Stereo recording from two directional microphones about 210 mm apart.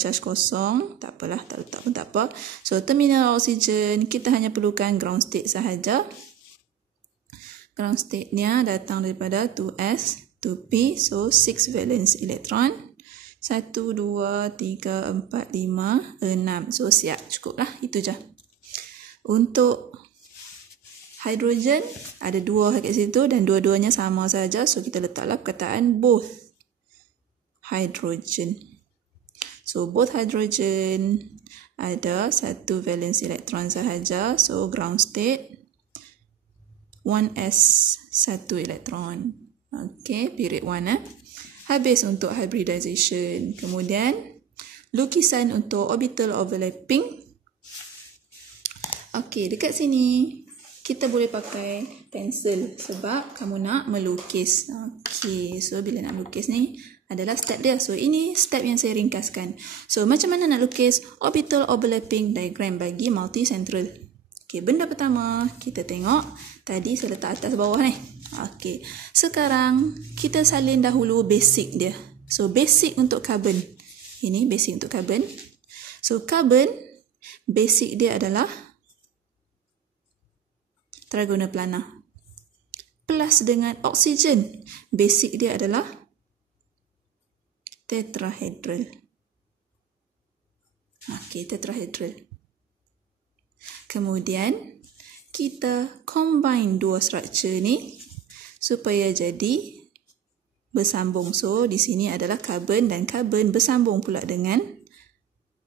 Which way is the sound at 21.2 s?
45° right (ahead or behind).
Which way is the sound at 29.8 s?
40° right (ahead or behind).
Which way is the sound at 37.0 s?
45° right (ahead or behind).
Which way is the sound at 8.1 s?
45° right (ahead or behind).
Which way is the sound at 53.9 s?
50° right (ahead or behind).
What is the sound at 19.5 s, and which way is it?
Mantra, 45° right (ahead or behind).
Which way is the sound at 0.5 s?
45° right (ahead or behind).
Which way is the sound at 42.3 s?
50° right (ahead or behind).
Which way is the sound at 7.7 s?
45° right (ahead or behind).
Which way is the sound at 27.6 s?
40° right (ahead or behind).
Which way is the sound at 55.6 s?
50° right (ahead or behind).